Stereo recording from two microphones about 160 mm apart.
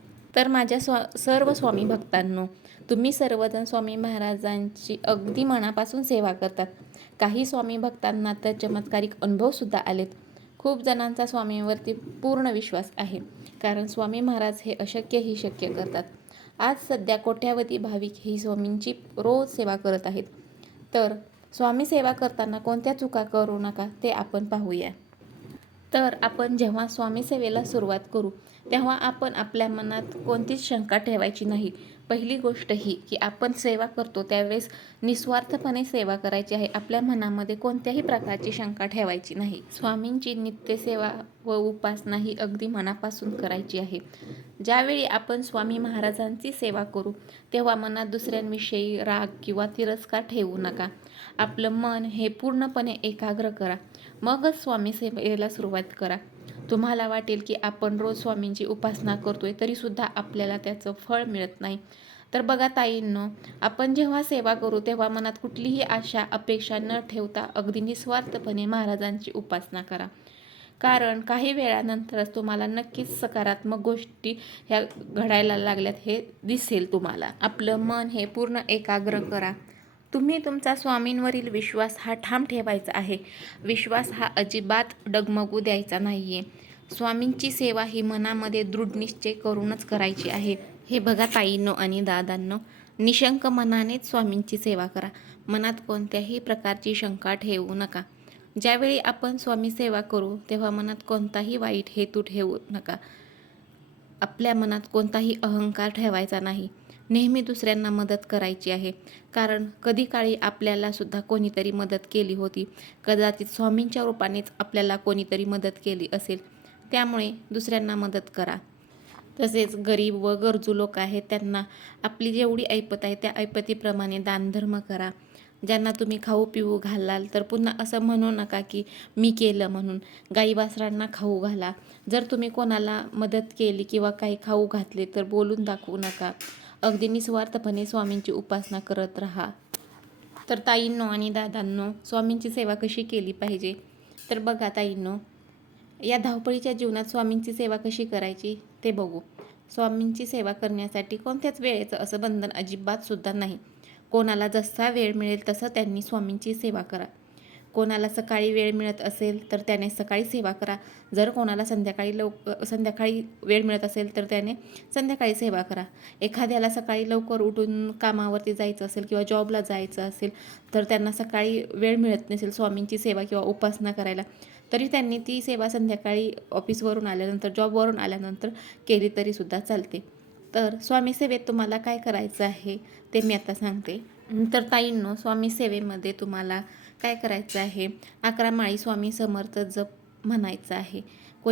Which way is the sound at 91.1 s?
60° right (ahead or behind).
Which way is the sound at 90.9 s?
45° right (ahead or behind).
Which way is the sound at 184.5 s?
30° right (ahead or behind).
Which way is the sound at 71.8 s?
35° right (ahead or behind).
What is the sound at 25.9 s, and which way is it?
A woman's voice, 30° right (ahead or behind).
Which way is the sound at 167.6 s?
40° right (ahead or behind).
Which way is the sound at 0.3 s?
50° right (ahead or behind).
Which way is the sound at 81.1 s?
15° right (ahead or behind).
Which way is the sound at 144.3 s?
40° right (ahead or behind).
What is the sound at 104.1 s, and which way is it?
A woman's voice, 60° right (ahead or behind).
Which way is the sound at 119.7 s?
40° right (ahead or behind).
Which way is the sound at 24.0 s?
35° right (ahead or behind).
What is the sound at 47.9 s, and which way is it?
A woman's voice, 30° right (ahead or behind).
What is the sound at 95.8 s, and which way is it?
A woman's voice, 60° right (ahead or behind).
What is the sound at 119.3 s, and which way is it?
A woman's voice, 35° right (ahead or behind).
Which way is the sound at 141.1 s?
40° right (ahead or behind).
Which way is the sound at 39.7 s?
30° right (ahead or behind).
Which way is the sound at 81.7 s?
5° right (ahead or behind).